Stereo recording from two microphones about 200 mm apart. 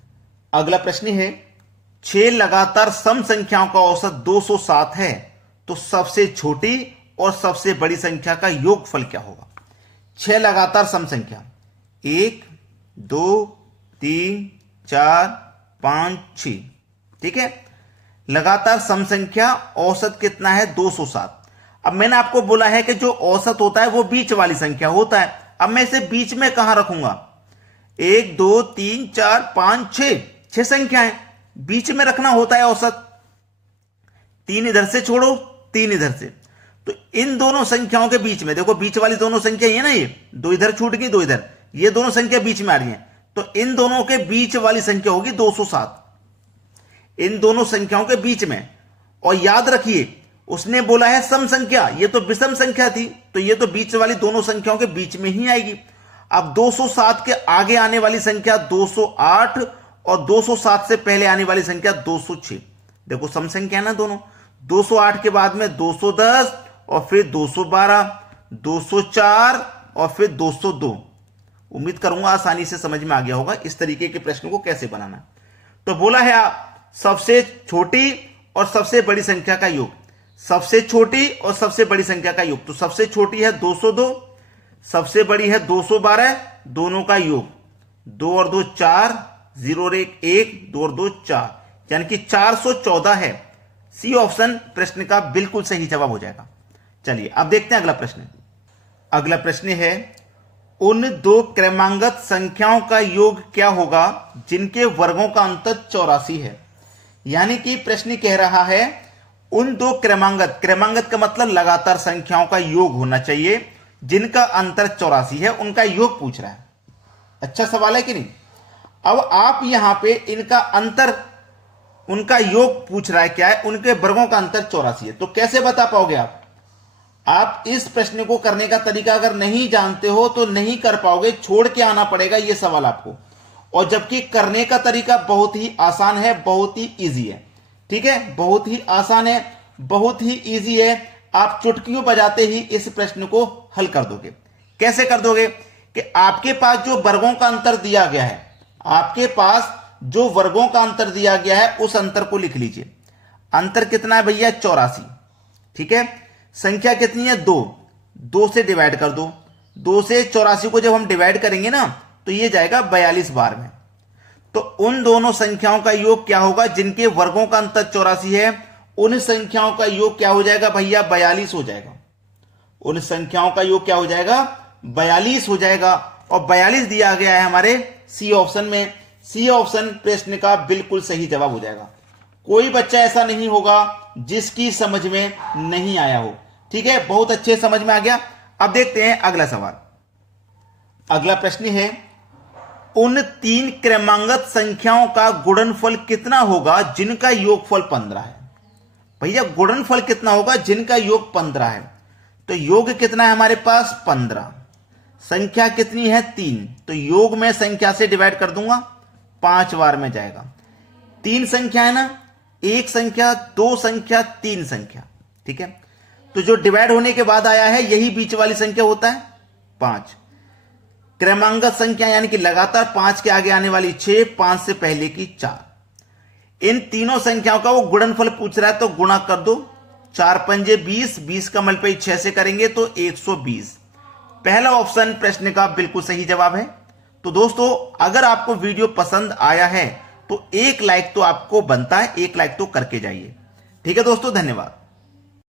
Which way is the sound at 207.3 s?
20° left (ahead or behind).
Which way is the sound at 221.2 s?
20° left (ahead or behind).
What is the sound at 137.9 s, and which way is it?
A man's voice, 25° left (ahead or behind).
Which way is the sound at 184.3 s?
30° left (ahead or behind).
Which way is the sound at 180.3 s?
30° left (ahead or behind).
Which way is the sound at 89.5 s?
10° left (ahead or behind).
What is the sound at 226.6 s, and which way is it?
A man's voice, 15° left (ahead or behind).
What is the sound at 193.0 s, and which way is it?
Speech, 15° left (ahead or behind).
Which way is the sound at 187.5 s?
25° left (ahead or behind).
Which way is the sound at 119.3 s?
20° left (ahead or behind).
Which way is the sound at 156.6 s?
15° left (ahead or behind).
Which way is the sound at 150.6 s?
25° left (ahead or behind).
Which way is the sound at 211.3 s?
20° left (ahead or behind).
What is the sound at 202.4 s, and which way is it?
A woman's voice, 20° left (ahead or behind).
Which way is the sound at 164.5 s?
15° left (ahead or behind).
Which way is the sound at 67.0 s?
10° left (ahead or behind).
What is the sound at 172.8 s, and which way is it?
A man's voice, 30° left (ahead or behind).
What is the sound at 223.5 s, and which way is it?
A man's voice, 15° left (ahead or behind).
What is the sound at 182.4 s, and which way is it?
Speech, 30° left (ahead or behind).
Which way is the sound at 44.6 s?
15° left (ahead or behind).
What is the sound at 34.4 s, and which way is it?
A man's voice, 15° left (ahead or behind).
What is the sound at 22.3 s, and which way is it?
A man's voice, 10° left (ahead or behind).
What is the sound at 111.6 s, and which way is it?
A man's voice, 15° left (ahead or behind).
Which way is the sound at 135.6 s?
30° left (ahead or behind).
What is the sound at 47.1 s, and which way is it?
Speech, 15° left (ahead or behind).